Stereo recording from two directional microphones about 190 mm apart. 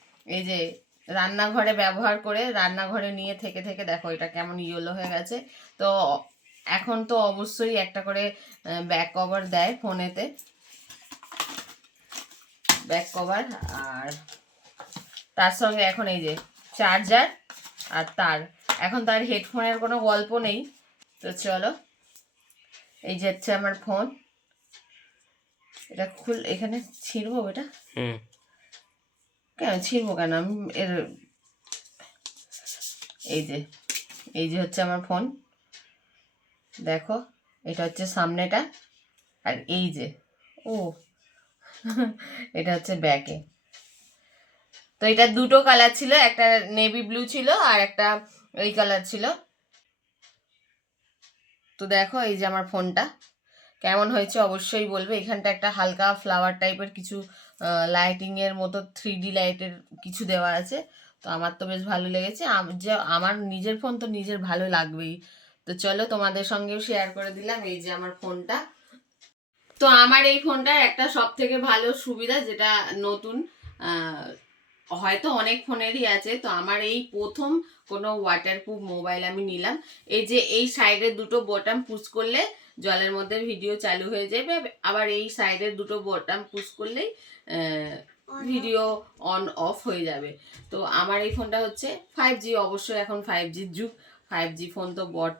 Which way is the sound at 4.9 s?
20° right (ahead or behind).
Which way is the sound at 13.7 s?
10° right (ahead or behind).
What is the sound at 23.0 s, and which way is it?
Speech, 10° right (ahead or behind).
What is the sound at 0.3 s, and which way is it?
Speech, 15° right (ahead or behind).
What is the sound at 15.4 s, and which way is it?
Speech, 15° right (ahead or behind).